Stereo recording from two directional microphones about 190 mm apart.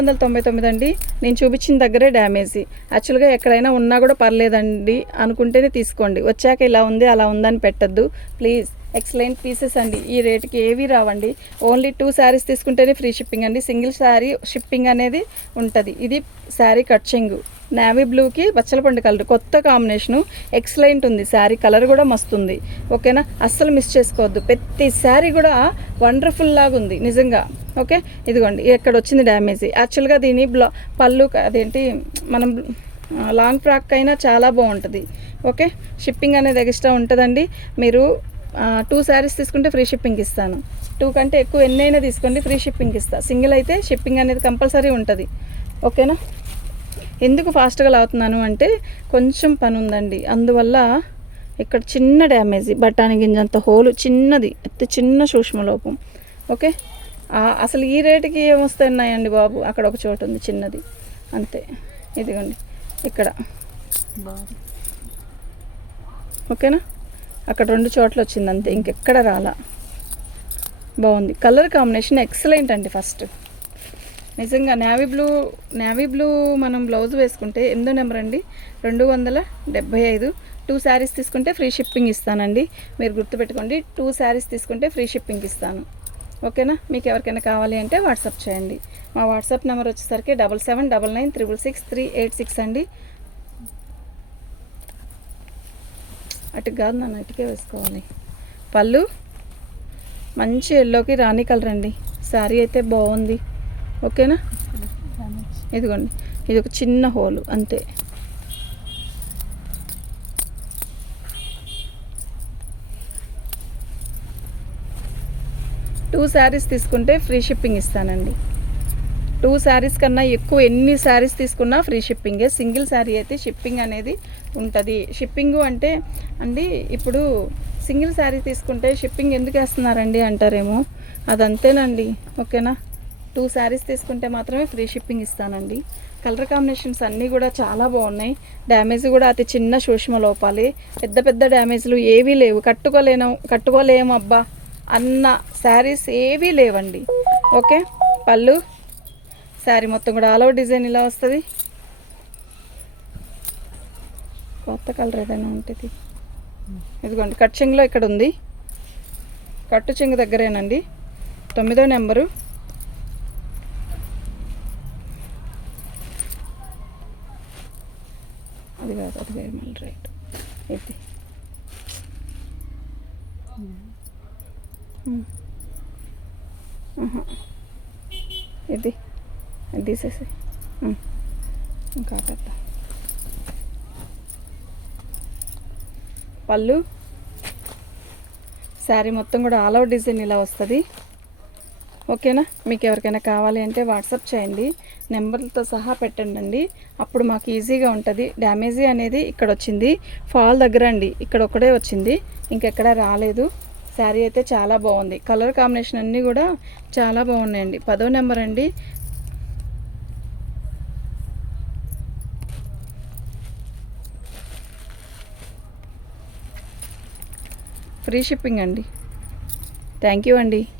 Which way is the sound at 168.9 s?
50° right (ahead or behind).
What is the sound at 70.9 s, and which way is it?
Speech, 50° right (ahead or behind).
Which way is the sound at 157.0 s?
55° right (ahead or behind).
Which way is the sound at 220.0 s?
50° right (ahead or behind).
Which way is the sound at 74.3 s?
50° right (ahead or behind).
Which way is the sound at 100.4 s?
55° right (ahead or behind).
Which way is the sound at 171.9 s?
45° right (ahead or behind).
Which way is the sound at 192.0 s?
50° right (ahead or behind).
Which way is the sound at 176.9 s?
50° right (ahead or behind).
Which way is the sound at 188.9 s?
55° right (ahead or behind).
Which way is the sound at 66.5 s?
45° right (ahead or behind).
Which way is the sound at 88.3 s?
60° right (ahead or behind).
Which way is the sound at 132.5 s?
55° right (ahead or behind).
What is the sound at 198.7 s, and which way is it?
A woman's voice, 55° right (ahead or behind).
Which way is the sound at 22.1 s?
45° right (ahead or behind).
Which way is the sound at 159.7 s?
55° right (ahead or behind).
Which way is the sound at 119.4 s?
55° right (ahead or behind).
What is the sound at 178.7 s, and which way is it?
Speech, 45° right (ahead or behind).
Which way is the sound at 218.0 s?
60° right (ahead or behind).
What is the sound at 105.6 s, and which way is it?
Speech, 55° right (ahead or behind).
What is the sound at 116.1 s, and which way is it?
Speech, 55° right (ahead or behind).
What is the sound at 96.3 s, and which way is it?
Speech, 55° right (ahead or behind).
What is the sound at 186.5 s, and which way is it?
Speech, 50° right (ahead or behind).